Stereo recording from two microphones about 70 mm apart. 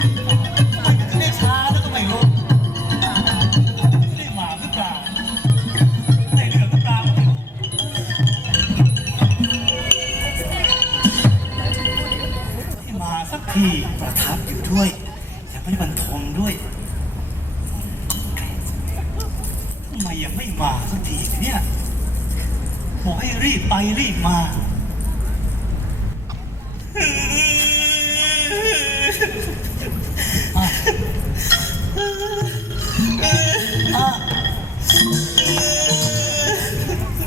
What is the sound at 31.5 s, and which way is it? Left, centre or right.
Train, left.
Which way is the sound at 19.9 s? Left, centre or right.
Left.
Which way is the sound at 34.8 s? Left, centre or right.
Left.